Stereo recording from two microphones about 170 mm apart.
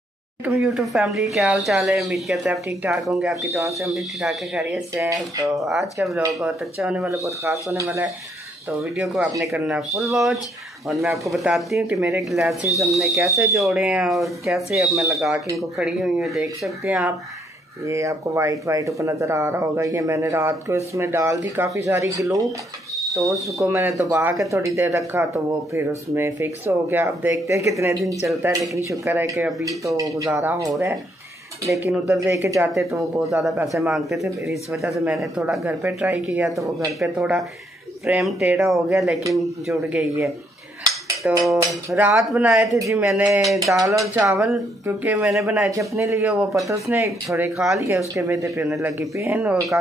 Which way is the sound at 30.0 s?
20° right (ahead or behind).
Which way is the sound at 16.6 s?
5° right (ahead or behind).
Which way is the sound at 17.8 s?
15° right (ahead or behind).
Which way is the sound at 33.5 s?
20° right (ahead or behind).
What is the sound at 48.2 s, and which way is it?
Speech, 15° right (ahead or behind).